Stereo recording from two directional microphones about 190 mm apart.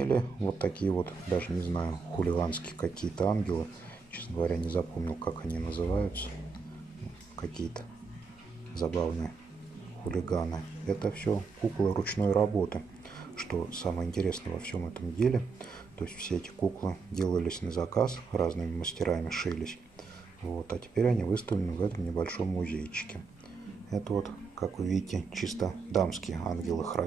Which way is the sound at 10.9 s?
5° left (ahead or behind).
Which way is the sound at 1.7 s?
25° left (ahead or behind).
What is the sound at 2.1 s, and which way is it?
Speech, 5° left (ahead or behind).